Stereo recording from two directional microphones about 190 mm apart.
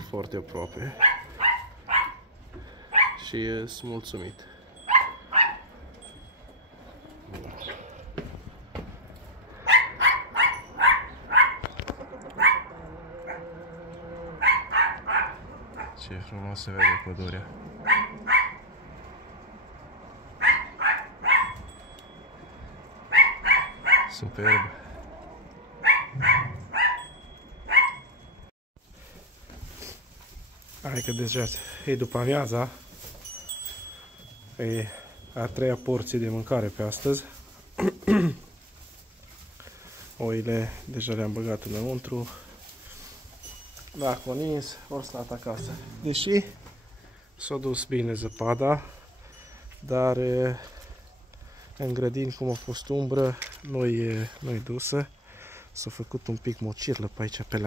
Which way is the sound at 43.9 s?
20° right (ahead or behind).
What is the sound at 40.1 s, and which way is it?
Speech, 15° right (ahead or behind).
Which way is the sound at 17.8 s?
70° right (ahead or behind).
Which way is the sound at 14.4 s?
90° right.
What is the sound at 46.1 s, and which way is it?
Speech, 30° right (ahead or behind).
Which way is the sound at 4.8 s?
35° right (ahead or behind).